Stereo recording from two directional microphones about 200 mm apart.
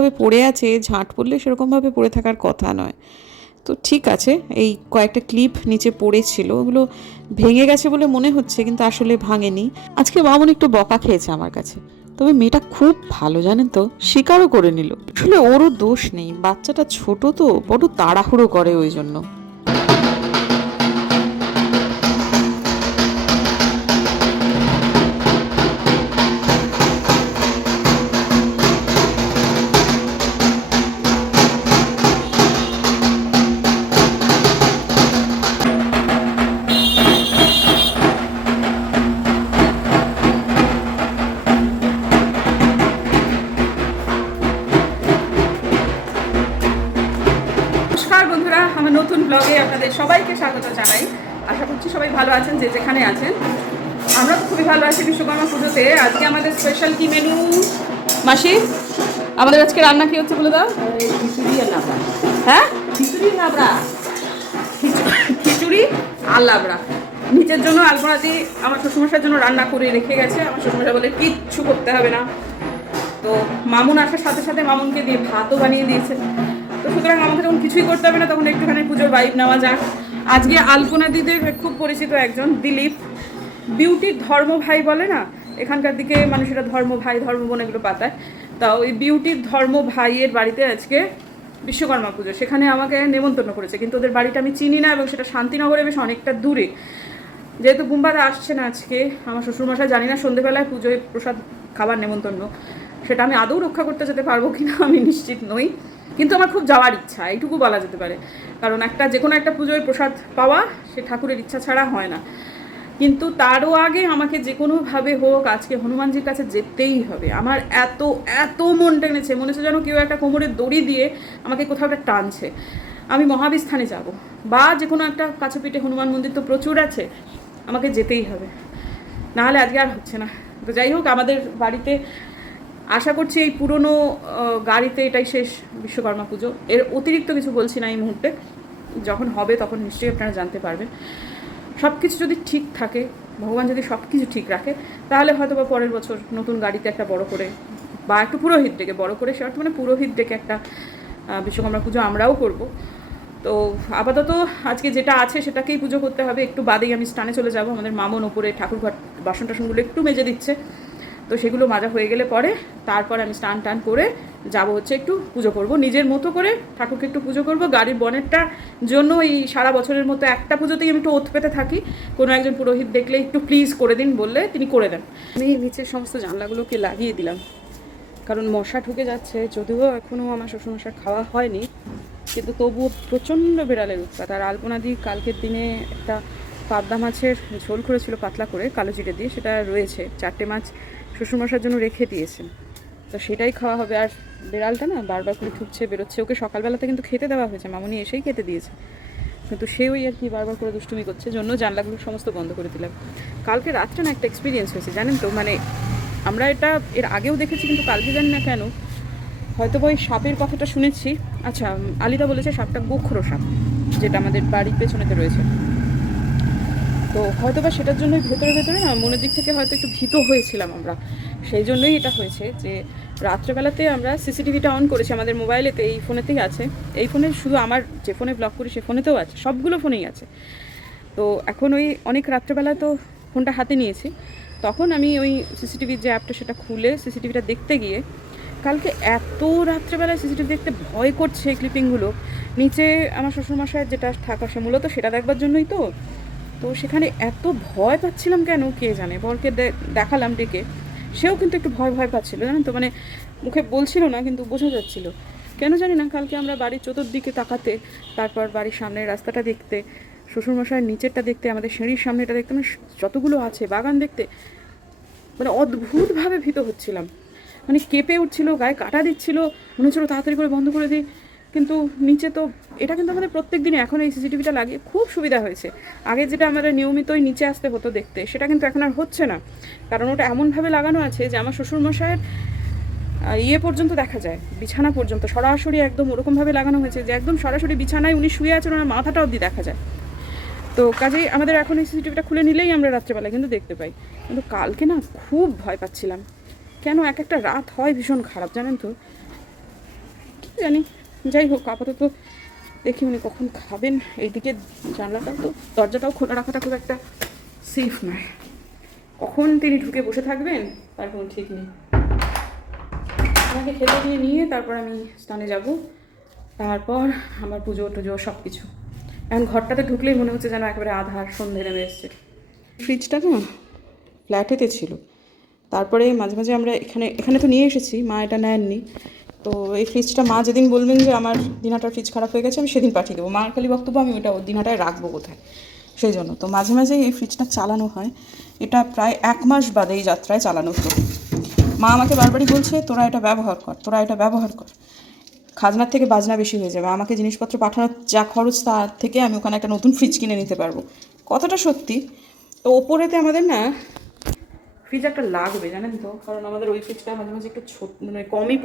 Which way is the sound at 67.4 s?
15° left (ahead or behind).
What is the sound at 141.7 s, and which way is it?
A man's voice, 20° left (ahead or behind).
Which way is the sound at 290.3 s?
20° left (ahead or behind).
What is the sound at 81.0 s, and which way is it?
Speech, 20° left (ahead or behind).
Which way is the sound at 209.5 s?
20° left (ahead or behind).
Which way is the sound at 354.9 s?
10° left (ahead or behind).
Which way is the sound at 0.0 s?
35° right (ahead or behind).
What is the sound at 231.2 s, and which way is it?
Speech, 20° left (ahead or behind).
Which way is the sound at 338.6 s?
5° left (ahead or behind).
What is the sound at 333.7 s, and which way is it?
Speech, 20° left (ahead or behind).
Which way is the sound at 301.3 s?
20° left (ahead or behind).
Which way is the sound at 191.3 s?
10° left (ahead or behind).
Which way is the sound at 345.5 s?
5° left (ahead or behind).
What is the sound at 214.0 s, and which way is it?
Speech, 15° left (ahead or behind).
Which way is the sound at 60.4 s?
20° left (ahead or behind).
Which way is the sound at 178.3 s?
20° left (ahead or behind).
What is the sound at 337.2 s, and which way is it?
Speech, 15° left (ahead or behind).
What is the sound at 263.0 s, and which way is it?
A woman's voice, 15° left (ahead or behind).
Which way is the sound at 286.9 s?
20° left (ahead or behind).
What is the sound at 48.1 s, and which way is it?
A woman's voice, 15° left (ahead or behind).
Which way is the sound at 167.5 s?
20° left (ahead or behind).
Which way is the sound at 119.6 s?
20° left (ahead or behind).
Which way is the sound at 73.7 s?
15° left (ahead or behind).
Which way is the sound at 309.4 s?
15° left (ahead or behind).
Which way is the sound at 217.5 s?
25° left (ahead or behind).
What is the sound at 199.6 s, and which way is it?
Speech, 15° left (ahead or behind).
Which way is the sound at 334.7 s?
5° left (ahead or behind).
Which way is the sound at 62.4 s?
10° left (ahead or behind).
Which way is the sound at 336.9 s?
35° left (ahead or behind).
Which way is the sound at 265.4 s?
20° left (ahead or behind).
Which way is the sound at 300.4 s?
20° left (ahead or behind).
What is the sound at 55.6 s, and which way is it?
A woman's voice, 15° left (ahead or behind).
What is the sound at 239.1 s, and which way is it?
Speech, 20° left (ahead or behind).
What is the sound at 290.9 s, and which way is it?
Speech, 15° left (ahead or behind).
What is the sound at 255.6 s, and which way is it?
Speech, 20° left (ahead or behind).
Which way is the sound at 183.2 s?
20° left (ahead or behind).